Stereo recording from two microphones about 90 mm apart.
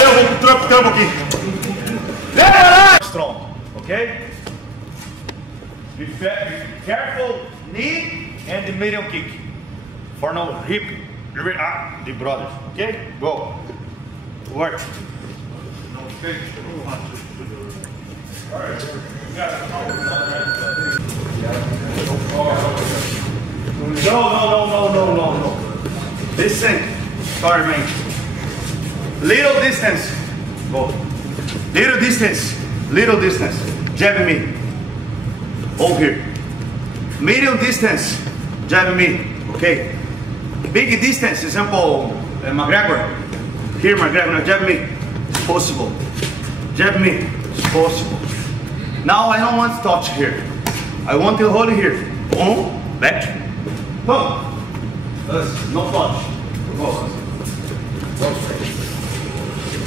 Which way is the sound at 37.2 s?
10° right (ahead or behind).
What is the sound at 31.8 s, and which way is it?
A man's voice, 5° right (ahead or behind).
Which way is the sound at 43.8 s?
10° right (ahead or behind).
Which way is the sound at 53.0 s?
5° right (ahead or behind).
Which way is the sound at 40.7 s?
10° right (ahead or behind).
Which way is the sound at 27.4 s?
15° right (ahead or behind).